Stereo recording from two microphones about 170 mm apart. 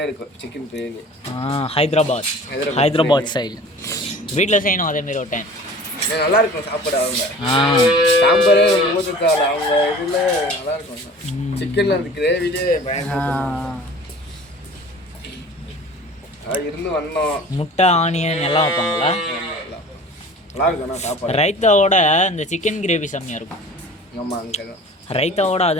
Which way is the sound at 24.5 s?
40° left (ahead or behind).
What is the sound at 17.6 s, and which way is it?
Speech, 40° left (ahead or behind).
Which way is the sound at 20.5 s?
40° left (ahead or behind).